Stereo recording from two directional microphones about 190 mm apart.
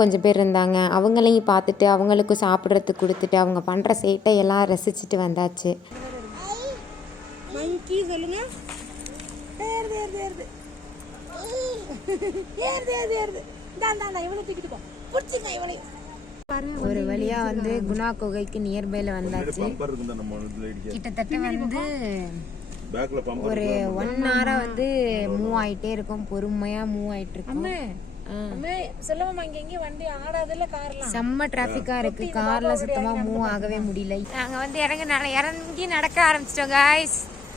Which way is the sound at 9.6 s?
10° right (ahead or behind).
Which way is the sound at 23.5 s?
Centre (ahead or behind).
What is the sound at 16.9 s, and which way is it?
Speech, centre (ahead or behind).